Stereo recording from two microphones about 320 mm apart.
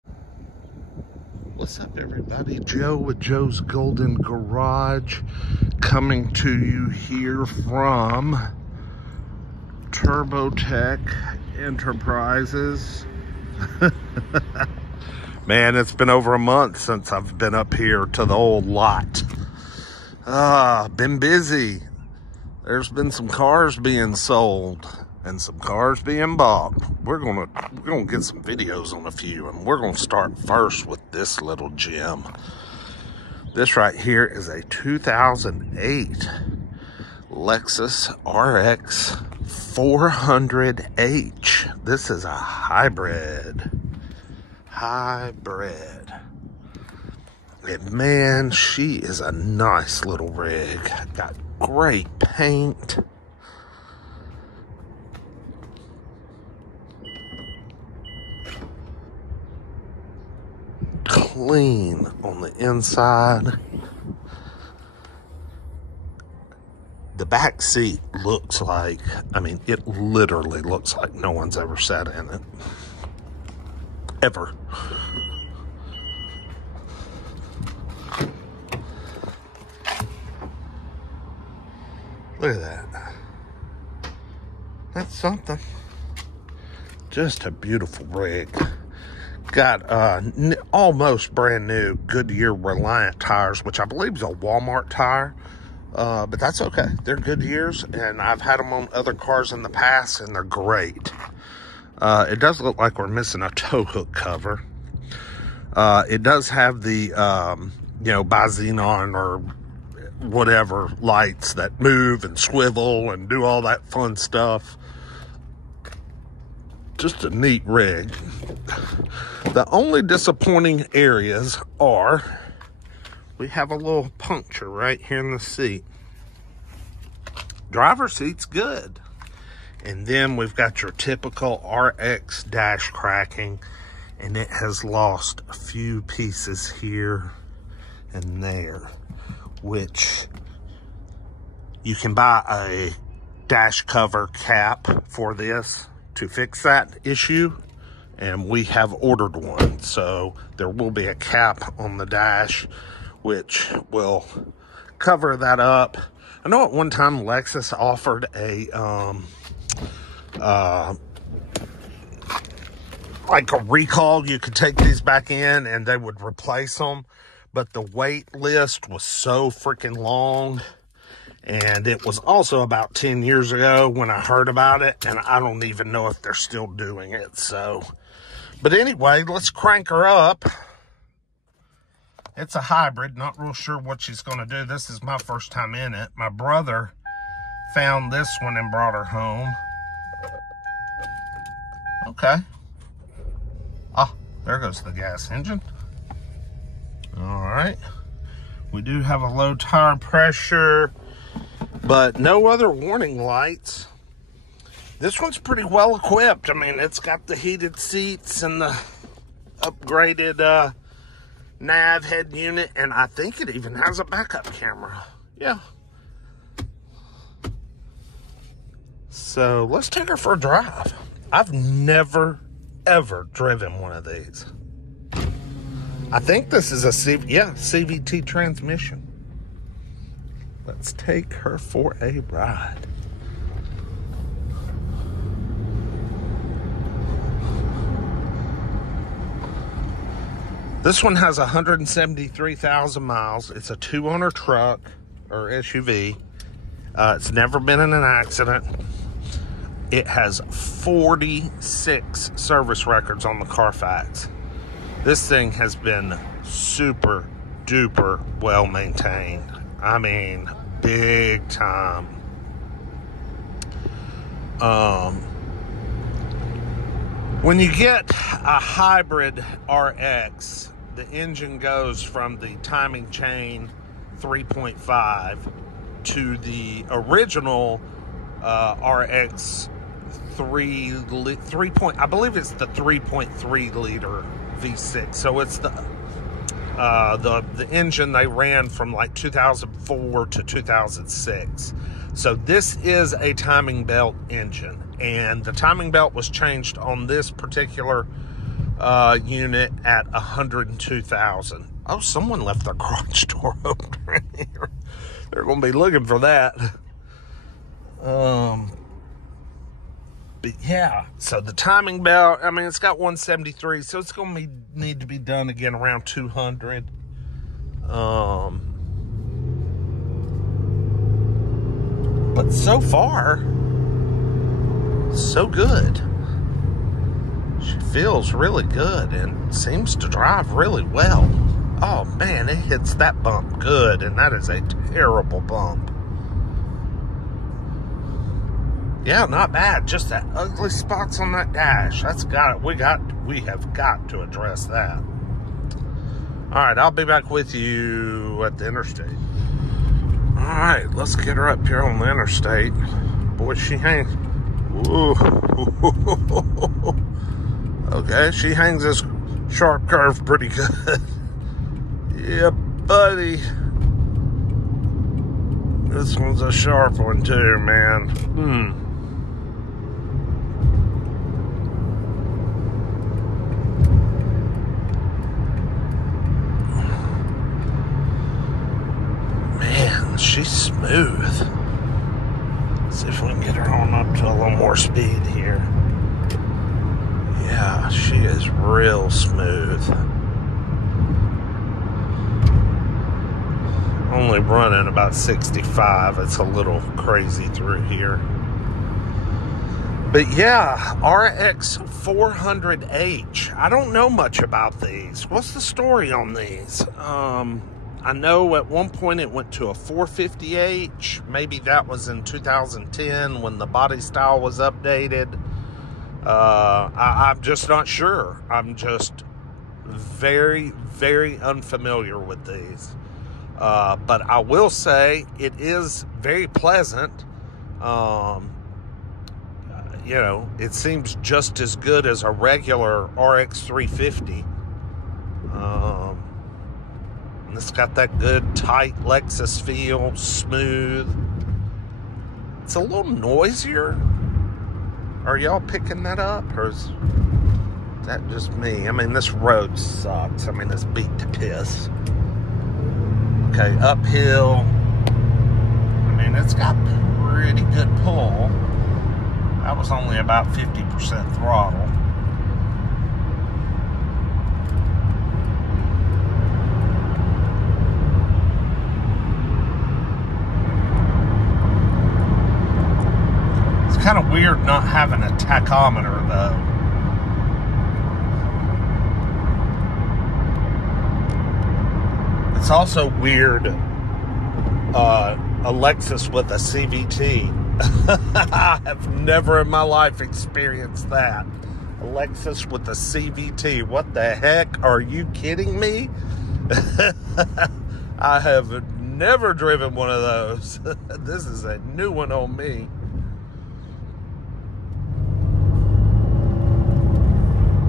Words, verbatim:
What's up, everybody? Joe with Joe's Golden Garage, coming to you here from TurboTech Enterprises. Man, it's been over a month since I've been up here to the old lot. Ah, been busy. There's been some cars being sold and some cars being bought. We're gonna we're gonna get some videos on a few, and we're gonna start first with this little gem. This right here is a two thousand eight Lexus R X four hundred H. This is a hybrid. Hybrid. And man, she is a nice little rig. Got great paint. Clean on the inside. The back seat looks like, I mean, it literally looks like no one's ever sat in it. Ever. Look at that. That's something. Just a beautiful rig. Got uh, almost brand new Goodyear Reliant tires, which I believe is a Walmart tire. Uh, but that's okay. They're Goodyears, and I've had them on other cars in the past, and they're great. Uh, it does look like we're missing a tow hook cover. Uh, it does have the, um, you know, bi-xenon or whatever lights that move and swivel and do all that fun stuff. Just a neat rig. The only disappointing areas are we have a little puncture right here in the seat. Driver's seat's good. And then we've got your typical R X dash cracking, and it has lost a few pieces here and there, which you can buy a dash cover cap for this to fix that issue, and we have ordered one. So there will be a cap on the dash which will cover that up. I know at one time Lexus offered a um uh like a recall. You could take these back in and they would replace them, but the wait list was so freaking long. And it was also about ten years ago when I heard about it, and I don't even know if they're still doing it. So, but anyway, let's crank her up. It's a hybrid, not real sure what she's going to do. This is my first time in it. My brother found this one and brought her home. Okay. Ah, there goes the gas engine. All right. We do have a low tire pressure, but no other warning lights. This one's pretty well equipped. I mean, it's got the heated seats and the upgraded uh, nav head unit, and I think it even has a backup camera. Yeah. So let's take her for a drive. I've never, ever driven one of these. I think this is a C yeah, C V T transmission. Let's take her for a ride. This one has one hundred seventy-three thousand miles. It's a two-owner truck or S U V. Uh, it's never been in an accident. It has forty-six service records on the Carfax. This thing has been super duper well maintained. I mean, big time. Um, when you get a hybrid R X, The engine goes from the timing chain three point five to the original uh, R X three, three point, I believe it's the three point three liter V six. So it's the uh, the the engine they ran from like two thousand four to two thousand six. So this is a timing belt engine, and the timing belt was changed on this particular uh, unit at one hundred two thousand. Oh, someone left their garage door open right here. They're going to be looking for that. Um, but yeah, so the timing belt, I mean, it's got one seventy-three, so it's going to be, need to be done again around two hundred. Um, but so far, so good. She feels really good and seems to drive really well. Oh man, it hits that bump good, and that is a terrible bump. Yeah, not bad. Just that ugly spots on that dash. That's got it. We got. We have got to address that. All right, I'll be back with you at the interstate. All right, let's get her up here on the interstate. Boy, she hangs. Ooh. Okay, she hangs this sharp curve pretty good. Yeah, buddy. This one's a sharp one too, man. Hmm. Man, she's smooth. Let's see if we can get her on up to a little more speed here. Yeah, she is real smooth. Only running about sixty-five. It's a little crazy through here. But yeah, R X four hundred H. I don't know much about these. What's the story on these? Um, I know at one point it went to a four fifty H. Maybe that was in two thousand ten when the body style was updated. Uh, I, I'm just not sure. I'm just very, very unfamiliar with these. Uh, but I will say it is very pleasant. Um, you know, it seems just as good as a regular R X three fifty. Um, and it's got that good tight Lexus feel, smooth. It's a little noisier. Are y'all picking that up, or is that just me? I mean, this road sucks. I mean, it's beat to piss. Okay, uphill. I mean, it's got pretty good pull. That was only about fifty percent throttle. It's kind of weird not having a tachometer, though. It's also weird, uh, a Lexus with a C V T. I have never in my life experienced that. A Lexus with a C V T. What the heck? Are you kidding me? I have never driven one of those. This is a new one on me.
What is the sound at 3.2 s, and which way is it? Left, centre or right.
Speech, centre.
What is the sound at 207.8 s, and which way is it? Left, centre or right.
Speech, centre.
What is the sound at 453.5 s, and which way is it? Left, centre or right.
Speech, centre.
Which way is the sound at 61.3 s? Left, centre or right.
Centre.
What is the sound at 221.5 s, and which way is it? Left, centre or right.
Speech, left.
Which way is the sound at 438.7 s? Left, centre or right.
Centre.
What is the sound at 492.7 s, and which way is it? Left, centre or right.
Speech, centre.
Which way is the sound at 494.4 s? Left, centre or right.
Centre.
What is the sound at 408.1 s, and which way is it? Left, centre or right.
Speech, centre.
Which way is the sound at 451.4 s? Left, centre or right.
Centre.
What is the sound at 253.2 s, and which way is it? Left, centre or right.
Speech, left.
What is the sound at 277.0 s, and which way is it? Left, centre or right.
Speech, left.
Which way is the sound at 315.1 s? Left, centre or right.
Left.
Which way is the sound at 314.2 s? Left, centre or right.
Left.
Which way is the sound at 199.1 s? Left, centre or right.
Centre.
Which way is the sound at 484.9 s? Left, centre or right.
Centre.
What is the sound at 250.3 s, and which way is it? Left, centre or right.
Speech, centre.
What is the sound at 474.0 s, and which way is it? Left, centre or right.
Vehicle, centre.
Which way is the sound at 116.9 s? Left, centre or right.
Centre.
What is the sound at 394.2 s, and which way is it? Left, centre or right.
Speech, centre.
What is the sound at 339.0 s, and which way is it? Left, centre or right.
Speech, centre.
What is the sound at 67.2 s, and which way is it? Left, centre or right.
Speech, centre.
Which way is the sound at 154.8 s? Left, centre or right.
Centre.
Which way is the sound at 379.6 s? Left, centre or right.
Centre.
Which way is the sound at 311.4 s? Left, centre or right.
Centre.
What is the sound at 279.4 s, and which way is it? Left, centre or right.
Speech, left.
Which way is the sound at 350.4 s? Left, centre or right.
Centre.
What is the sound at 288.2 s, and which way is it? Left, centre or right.
Speech, centre.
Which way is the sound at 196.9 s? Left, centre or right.
Centre.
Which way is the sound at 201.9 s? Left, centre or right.
Centre.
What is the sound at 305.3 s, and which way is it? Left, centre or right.
Speech, left.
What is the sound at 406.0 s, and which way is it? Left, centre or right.
Speech, left.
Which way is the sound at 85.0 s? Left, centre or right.
Centre.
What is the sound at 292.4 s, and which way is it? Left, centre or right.
Speech, left.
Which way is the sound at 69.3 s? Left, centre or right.
Centre.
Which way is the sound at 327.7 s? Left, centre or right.
Centre.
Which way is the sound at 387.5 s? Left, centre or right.
Centre.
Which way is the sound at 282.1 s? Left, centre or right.
Left.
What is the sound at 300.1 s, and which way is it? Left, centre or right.
Speech, centre.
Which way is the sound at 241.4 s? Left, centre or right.
Left.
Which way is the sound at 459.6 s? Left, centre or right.
Centre.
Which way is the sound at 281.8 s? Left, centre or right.
Left.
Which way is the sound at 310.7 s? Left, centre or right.
Left.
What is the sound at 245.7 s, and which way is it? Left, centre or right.
Speech, left.